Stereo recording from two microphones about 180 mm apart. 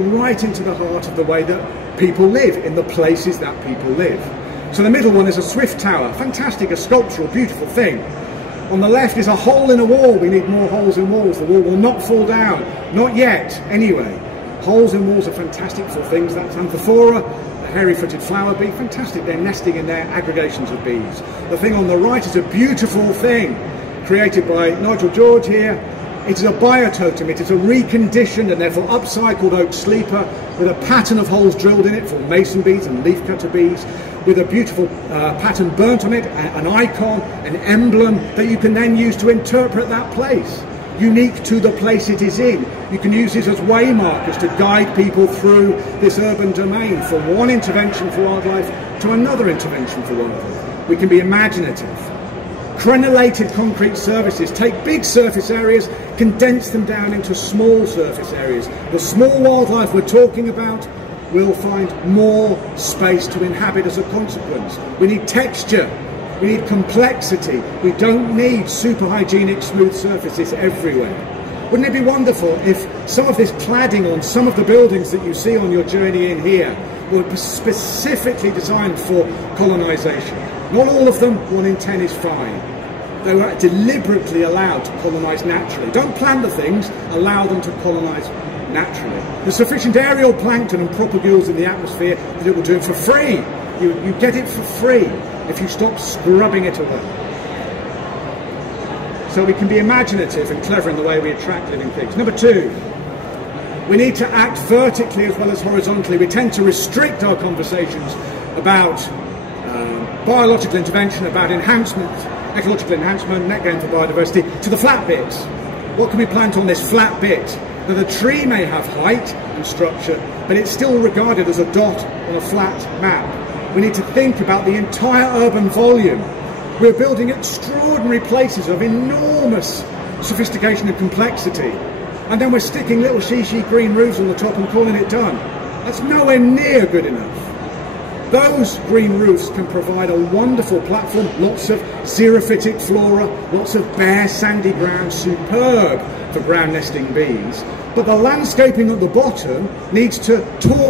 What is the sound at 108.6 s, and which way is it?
Speech, 65° right (ahead or behind).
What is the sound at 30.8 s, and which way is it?
Speech, 65° right (ahead or behind).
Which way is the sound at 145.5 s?
65° right (ahead or behind).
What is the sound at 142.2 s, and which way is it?
Speech, 65° right (ahead or behind).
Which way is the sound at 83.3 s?
65° right (ahead or behind).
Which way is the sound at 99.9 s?
65° right (ahead or behind).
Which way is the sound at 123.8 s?
70° right (ahead or behind).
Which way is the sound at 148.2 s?
60° right (ahead or behind).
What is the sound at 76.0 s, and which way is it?
Speech, 70° right (ahead or behind).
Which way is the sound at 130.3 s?
65° right (ahead or behind).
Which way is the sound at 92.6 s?
65° right (ahead or behind).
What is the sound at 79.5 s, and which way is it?
A man's voice, 70° right (ahead or behind).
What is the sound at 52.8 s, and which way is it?
Speech, 65° right (ahead or behind).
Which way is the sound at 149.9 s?
65° right (ahead or behind).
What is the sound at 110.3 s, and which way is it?
Speech, 65° right (ahead or behind).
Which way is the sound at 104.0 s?
65° right (ahead or behind).